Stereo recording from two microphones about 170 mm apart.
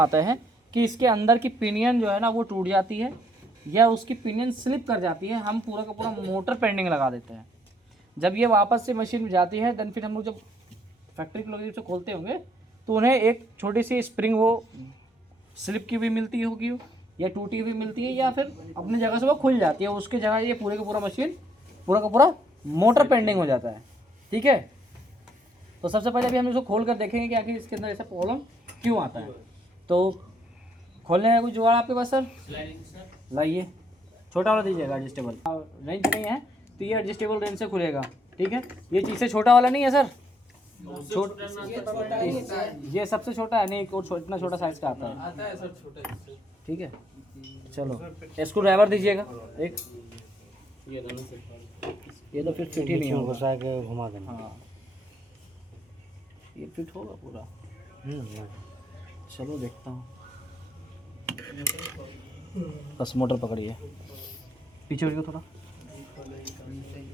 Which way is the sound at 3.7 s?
20° right (ahead or behind).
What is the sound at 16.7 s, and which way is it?
Speech, 25° right (ahead or behind).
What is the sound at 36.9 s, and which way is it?
Speech, 15° left (ahead or behind).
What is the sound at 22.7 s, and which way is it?
Speech, 20° right (ahead or behind).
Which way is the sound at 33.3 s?
20° right (ahead or behind).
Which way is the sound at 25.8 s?
30° right (ahead or behind).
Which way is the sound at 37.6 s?
Centre (ahead or behind).